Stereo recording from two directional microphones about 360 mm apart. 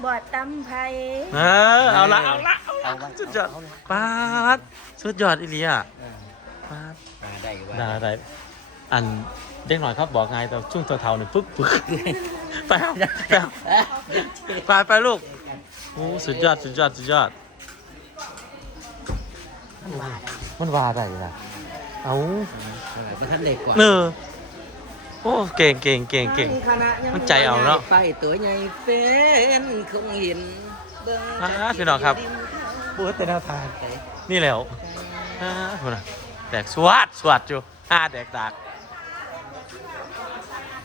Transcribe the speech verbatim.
บ่ตำไผ่เออเอาละเอาละเอาละสุดยอดปาดสุดยอดอีหลีอ่ะปาดได้ได้ได้อันเด็กหน่อยครับบอกไงแต่ช่วงเท่าๆเนี่ยปึ๊กปึ๊กไปไปไปลูกโอ้สุดยอดสุดยอดสุดยอดมันว่าได้ละเอาท่านเด็กกว่าเนอโอ้เก่งเก่งเก่งเก่งมันใจเอาเนาะไปตัวใหญ่เฟ้นคงเห็นอ่าพี่น้องครับบู๊ดแต่หน้าทานนี่แล้วอ่าคนน่ะแดกสวัสดสวัสดอยู่ห้าแดกดัก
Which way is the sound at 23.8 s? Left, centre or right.
Centre.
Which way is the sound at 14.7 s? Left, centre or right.
Centre.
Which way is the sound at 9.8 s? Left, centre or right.
Centre.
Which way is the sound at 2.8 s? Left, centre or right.
Centre.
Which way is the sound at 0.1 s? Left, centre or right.
Centre.